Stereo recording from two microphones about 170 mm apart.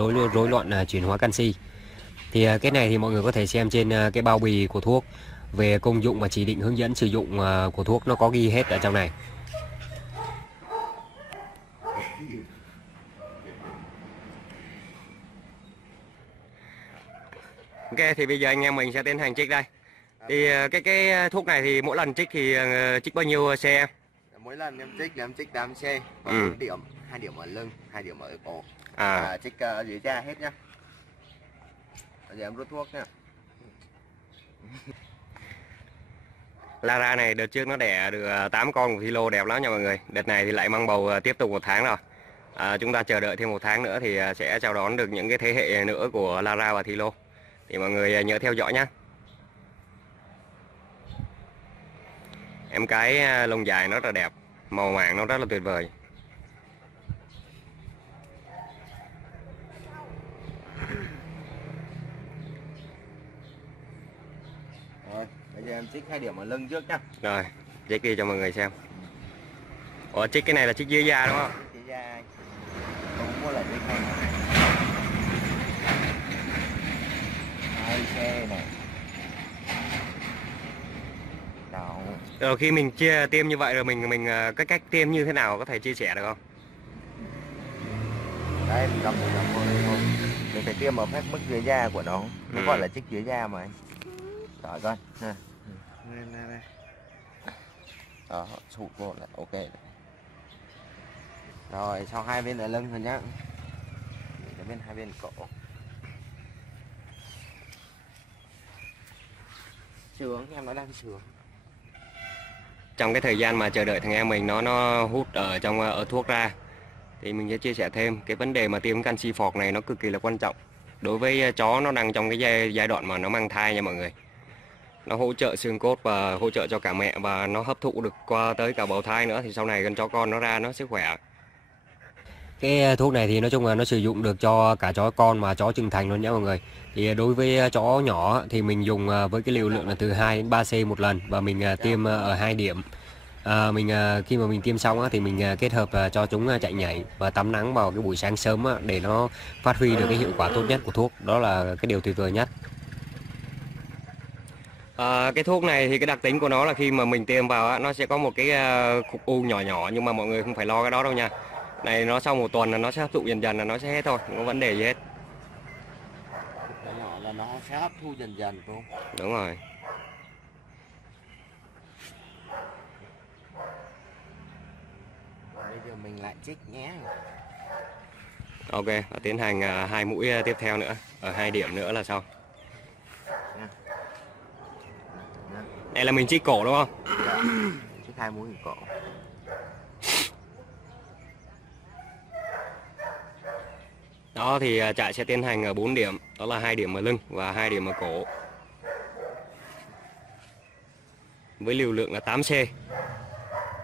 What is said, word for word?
rối, rối loạn chuyển hóa canxi. Thì cái này thì mọi người có thể xem trên cái bao bì của thuốc về công dụng và chỉ định hướng dẫn sử dụng của thuốc, nó có ghi hết ở trong này. Ok, thì bây giờ anh em mình sẽ tiến hành trích đây. Thì cái cái thuốc này thì mỗi lần trích thì trích bao nhiêu xe em? Mỗi lần em trích em trích tám xe, có ừ. điểm, hai điểm ở lưng, hai điểm ở cổ. À, à trích uh, dưới da hết nhá. Bây giờ em rút thuốc nhá. Lara này đợt trước nó đẻ được tám con một kilo đẹp lắm nha mọi người. Đợt này thì lại mang bầu tiếp tục một tháng rồi. À, chúng ta chờ đợi thêm một tháng nữa thì sẽ chào đón được những cái thế hệ nữa của Lara và Thilo. Thì mọi người nhớ theo dõi nhé. Em cái lông dài nó rất là đẹp, màu màng nó rất là tuyệt vời. Rồi, bây giờ em trích hai điểm ở lưng trước nhá. Rồi, trích đi cho mọi người xem. Ủa, trích cái này là trích dưới da đúng không? Dưới da. Không có là trích hai. Hai xe này. Đó. Rồi khi mình chia tiêm như vậy rồi mình mình cái cách tiêm như thế nào có thể chia sẻ được không? Đây, mình cầm một cầm thôi. Mình phải tiêm ở phát mức dưới da của nó. Nó ừ. gọi là trích dưới da mà anh. Rồi con. Ha. Đó, sụt vô là ok. Rồi, sau hai bên ở lưng thôi nhá. Để bên hai bên cổ. Sướng, em nó đang sướng. Trong cái thời gian mà chờ đợi thằng em mình nó nó hút ở trong ở thuốc ra thì mình sẽ chia sẻ thêm cái vấn đề mà tiêm canxi phọt này nó cực kỳ là quan trọng đối với chó nó đang trong cái giai, giai đoạn mà nó mang thai nha mọi người. Nó hỗ trợ xương cốt và hỗ trợ cho cả mẹ và nó hấp thụ được qua tới cả bào thai nữa, thì sau này con chó con nó ra nó sẽ khỏe. Cái thuốc này thì nói chung là nó sử dụng được cho cả chó con mà chó trưởng thành luôn nhé mọi người. Thì đối với chó nhỏ thì mình dùng với cái liều lượng là từ hai đến ba xê một lần và mình tiêm ở hai điểm. À, mình khi mà mình tiêm xong thì mình kết hợp cho chúng chạy nhảy và tắm nắng vào cái buổi sáng sớm để nó phát huy được cái hiệu quả tốt nhất của thuốc. Đó là cái điều tuyệt vời nhất. À, cái thuốc này thì cái đặc tính của nó là khi mà mình tiêm vào nó sẽ có một cái cục u nhỏ nhỏ, nhưng mà mọi người không phải lo cái đó đâu nha. Này nó sau một tuần là nó sẽ hấp thụ dần dần là nó sẽ hết thôi, không có vấn đề gì hết. Nhỏ là nó sẽ hấp thu dần dần luôn. Đúng rồi. Bây giờ mình lại trích nhé. Ok, và tiến hành hai mũi tiếp theo nữa, ở hai điểm nữa là xong. Đây là mình trích cổ đúng không? Dạ. Trích hai mũi cổ. Đó thì trại sẽ tiến hành ở bốn điểm, đó là hai điểm ở lưng và hai điểm ở cổ. Với liều lượng là tám xê.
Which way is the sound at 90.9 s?
10° left (ahead or behind).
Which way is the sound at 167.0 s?
50° right (ahead or behind).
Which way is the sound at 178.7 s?
5° left (ahead or behind).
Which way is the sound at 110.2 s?
35° right (ahead or behind).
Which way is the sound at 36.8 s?
5° left (ahead or behind).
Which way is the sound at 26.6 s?
15° left (ahead or behind).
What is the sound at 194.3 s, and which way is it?
Speech, 5° left (ahead or behind).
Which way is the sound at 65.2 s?
45° right (ahead or behind).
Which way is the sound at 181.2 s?
5° left (ahead or behind).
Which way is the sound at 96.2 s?
65° left (ahead or behind).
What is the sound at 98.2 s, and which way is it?
Speech, 25° right (ahead or behind).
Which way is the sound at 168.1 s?
35° right (ahead or behind).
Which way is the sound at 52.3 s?
5° left (ahead or behind).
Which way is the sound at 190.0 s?
5° left (ahead or behind).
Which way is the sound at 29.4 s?
15° left (ahead or behind).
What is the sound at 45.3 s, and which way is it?
A man's voice, 5° left (ahead or behind).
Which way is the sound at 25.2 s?
20° left (ahead or behind).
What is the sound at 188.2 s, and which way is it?
Speech, 15° left (ahead or behind).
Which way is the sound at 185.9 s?
5° left (ahead or behind).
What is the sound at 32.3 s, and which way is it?
Speech, 15° left (ahead or behind).